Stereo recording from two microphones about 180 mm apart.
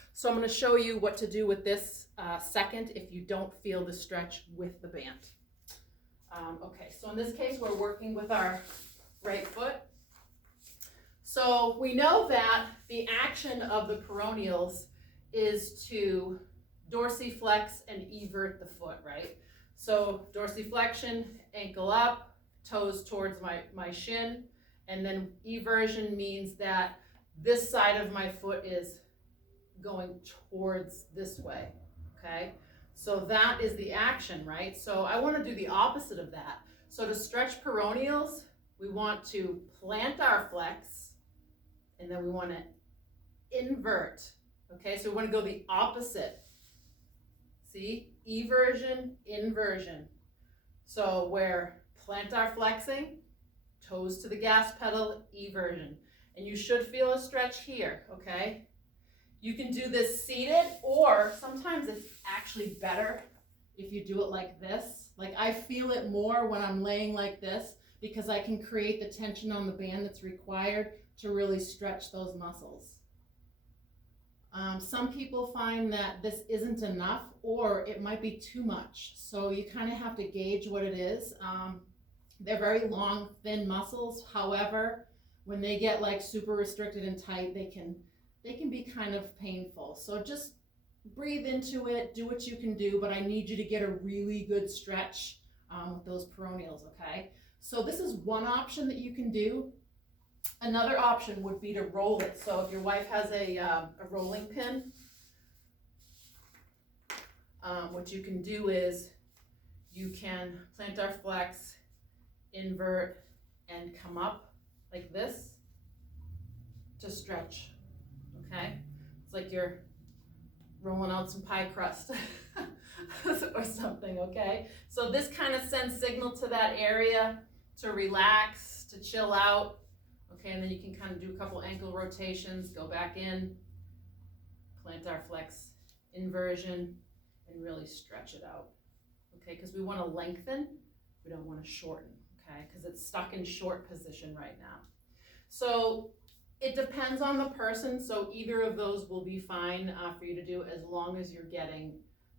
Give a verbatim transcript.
So I'm going to show you what to do with this uh, second if you don't feel the stretch with the band. Um, okay, so in this case, we're working with our right foot. So we know that the action of the peroneals is to dorsiflex and evert the foot, right? So dorsiflexion, ankle up, toes towards my, my shin, and then eversion means that this side of my foot is going towards this way, okay? So that is the action, right? So I want to do the opposite of that. So to stretch peroneals, we want to plant our flex, and then we want to invert, okay? So we want to go the opposite. See? Eversion, inversion. So we're plantar flexing, toes to the gas pedal, eversion. And you should feel a stretch here, okay? You can do this seated, or sometimes it's actually better if you do it like this. Like I feel it more when I'm laying like this because I can create the tension on the band that's required to really stretch those muscles. Um, some people find that this isn't enough or it might be too much. So you kind of have to gauge what it is. Um, they're very long, thin muscles. However, when they get like super restricted and tight, they can they can be kind of painful. So just breathe into it, do what you can do, but I need you to get a really good stretch um, with those peroneals, okay? So this is one option that you can do. Another option would be to roll it. So if your wife has a, uh, a rolling pin, um, what you can do is you can plantar flex, invert, and come up like this to stretch. Okay, it's like you're rolling out some pie crust or something, okay? So this kind of sends signal to that area to relax, to chill out, okay? And then you can kind of do a couple ankle rotations, go back in, plantar flex, inversion, and really stretch it out, okay? Because we want to lengthen, we don't want to shorten, okay? Because it's stuck in short position right now. So it depends on the person, so either of those will be fine uh, for you to do as long as you're getting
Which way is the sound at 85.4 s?
20° right (ahead or behind).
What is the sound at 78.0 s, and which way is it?
Speech, 20° right (ahead or behind).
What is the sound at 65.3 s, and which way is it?
Speech, 25° right (ahead or behind).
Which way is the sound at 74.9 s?
20° right (ahead or behind).